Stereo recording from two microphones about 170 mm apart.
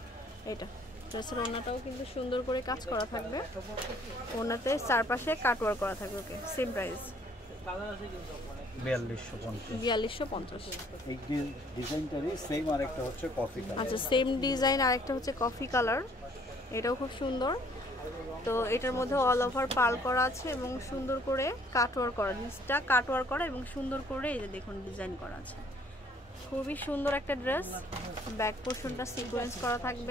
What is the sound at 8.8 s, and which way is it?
Speech, 5° left (ahead or behind).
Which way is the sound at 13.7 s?
30° left (ahead or behind).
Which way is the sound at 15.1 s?
20° left (ahead or behind).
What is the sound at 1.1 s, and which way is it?
A woman's voice, 30° left (ahead or behind).